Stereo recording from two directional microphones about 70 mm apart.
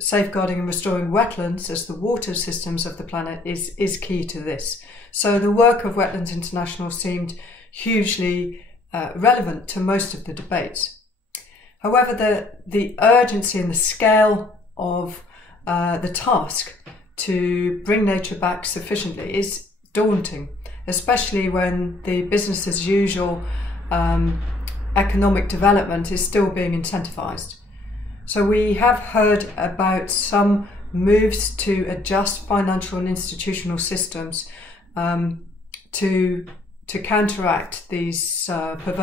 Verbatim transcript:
safeguarding and restoring wetlands as the water systems of the planet is, is key to this. So the work of Wetlands International seemed hugely uh, relevant to most of the debates. However, the, the urgency and the scale of uh, the task to bring nature back sufficiently is daunting, especially when the business as usual um, economic development is still being incentivised. So we have heard about some moves to adjust financial and institutional systems um, to, to counteract these uh, perverse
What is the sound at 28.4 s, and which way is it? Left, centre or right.
Speech, left.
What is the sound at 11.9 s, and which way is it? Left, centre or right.
Speech, left.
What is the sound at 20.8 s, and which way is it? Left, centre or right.
Speech, left.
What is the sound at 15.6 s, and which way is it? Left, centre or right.
Speech, left.